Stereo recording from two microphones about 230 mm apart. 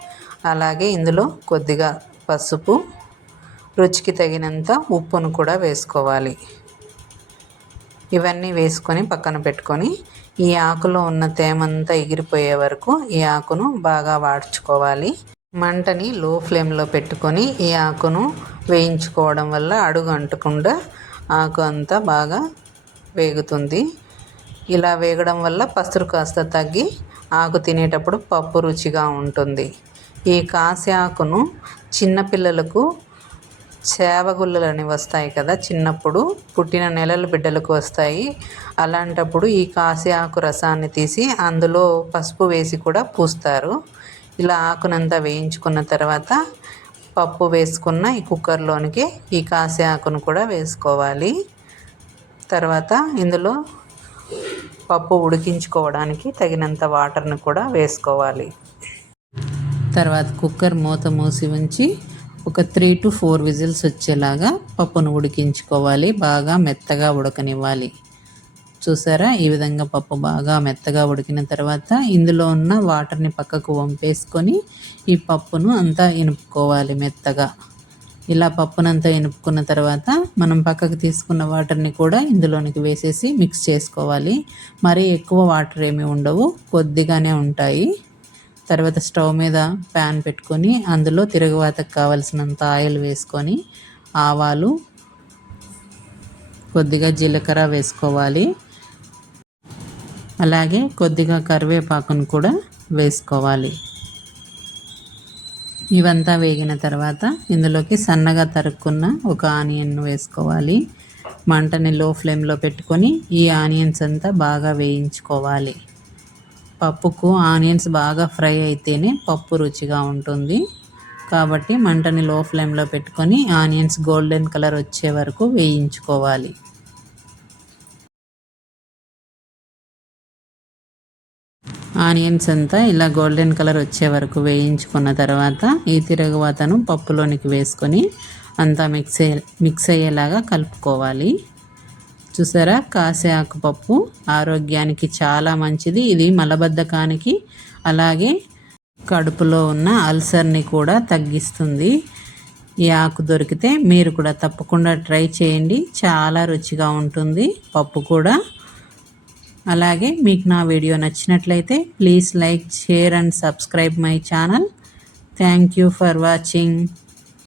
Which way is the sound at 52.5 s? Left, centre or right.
Centre.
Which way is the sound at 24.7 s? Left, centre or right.
Centre.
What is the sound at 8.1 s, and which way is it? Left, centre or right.
A woman's voice, centre.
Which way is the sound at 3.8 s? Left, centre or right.
Centre.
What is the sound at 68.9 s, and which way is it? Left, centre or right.
A woman's voice, centre.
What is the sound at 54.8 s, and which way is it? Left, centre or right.
A woman's voice, centre.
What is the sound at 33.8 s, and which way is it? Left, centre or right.
A woman's voice, centre.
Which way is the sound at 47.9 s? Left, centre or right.
Centre.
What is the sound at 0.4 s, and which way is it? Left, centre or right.
A woman's voice, centre.